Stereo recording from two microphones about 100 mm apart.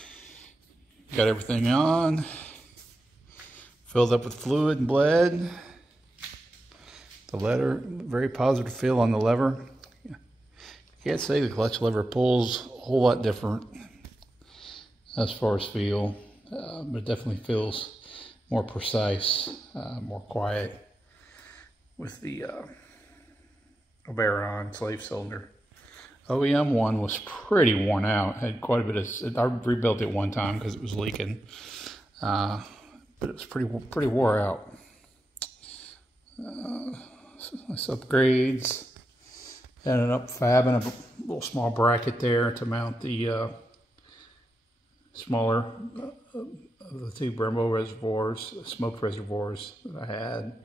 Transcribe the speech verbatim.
Got everything on. Filled up with fluid and bled. The letter, very positive feel on the lever. I can't say the clutch lever pulls a whole lot different as far as feel, uh, but it definitely feels more precise, uh, more quiet with the uh, Oberon slave cylinder. O E M one was pretty worn out. Had quite a bit of. I rebuilt it one time because it was leaking, uh, but it was pretty pretty wore out. Uh, nice upgrades. Ended up fabbing a little small bracket there to mount the uh, smaller uh, of the two Brembo reservoirs, smoked reservoirs that I had.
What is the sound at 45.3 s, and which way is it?
Speech, 35° left (ahead or behind).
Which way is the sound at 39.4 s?
30° left (ahead or behind).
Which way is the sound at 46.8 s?
45° left (ahead or behind).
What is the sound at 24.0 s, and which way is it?
Speech, 25° left (ahead or behind).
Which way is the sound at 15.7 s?
10° left (ahead or behind).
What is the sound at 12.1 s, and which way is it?
Speech, 5° right (ahead or behind).